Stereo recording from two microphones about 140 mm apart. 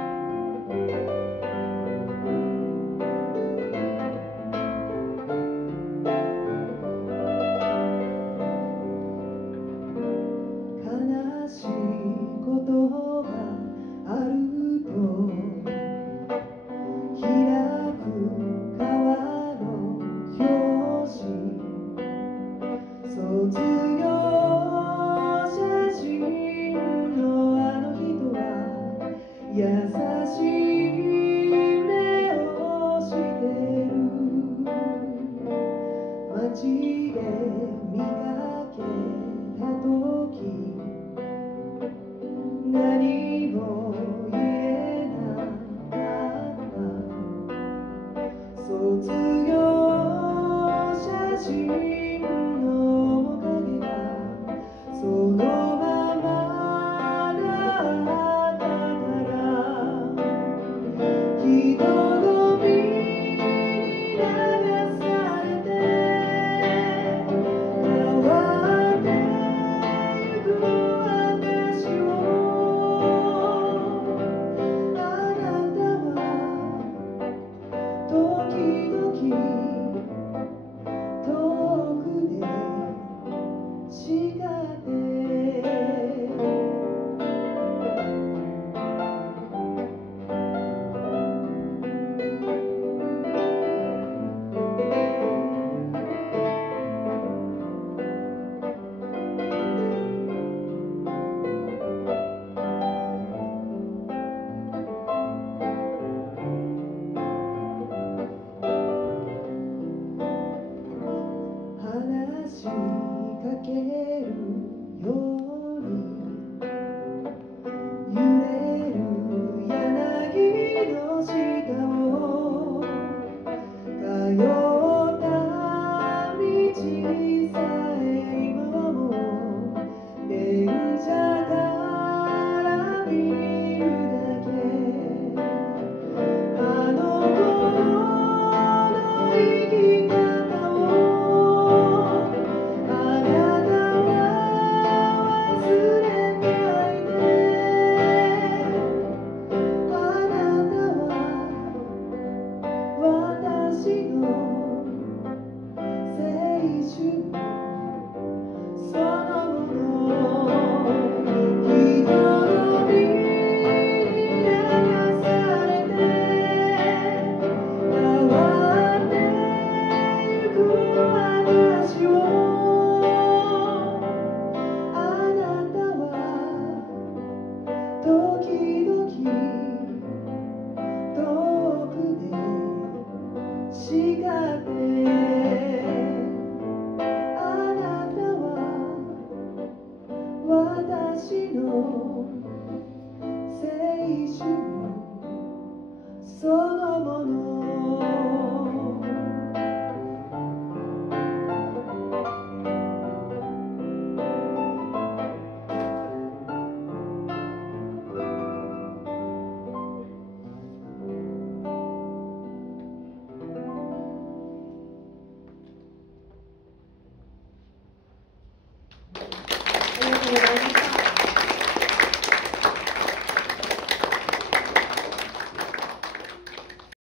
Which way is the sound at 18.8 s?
15° left (ahead or behind).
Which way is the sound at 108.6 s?
20° left (ahead or behind).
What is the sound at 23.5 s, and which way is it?
Music, 15° left (ahead or behind).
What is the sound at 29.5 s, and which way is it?
Music, 20° left (ahead or behind).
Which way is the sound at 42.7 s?
20° left (ahead or behind).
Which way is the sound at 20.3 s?
20° left (ahead or behind).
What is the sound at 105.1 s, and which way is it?
Music, 20° left (ahead or behind).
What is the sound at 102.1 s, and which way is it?
Music, 20° left (ahead or behind).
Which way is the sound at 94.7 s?
20° left (ahead or behind).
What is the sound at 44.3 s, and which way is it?
Music, 15° left (ahead or behind).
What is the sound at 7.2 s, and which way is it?
Harp, 20° left (ahead or behind).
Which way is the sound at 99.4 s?
20° left (ahead or behind).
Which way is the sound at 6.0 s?
20° left (ahead or behind).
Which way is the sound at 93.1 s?
20° left (ahead or behind).